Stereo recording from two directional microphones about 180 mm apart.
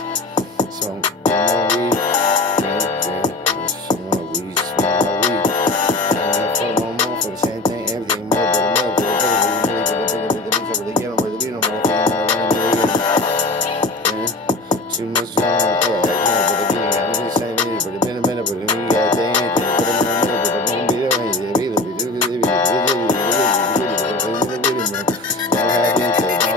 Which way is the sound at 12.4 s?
25° left (ahead or behind).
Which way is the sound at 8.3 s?
25° left (ahead or behind).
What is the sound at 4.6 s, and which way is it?
Music, 20° left (ahead or behind).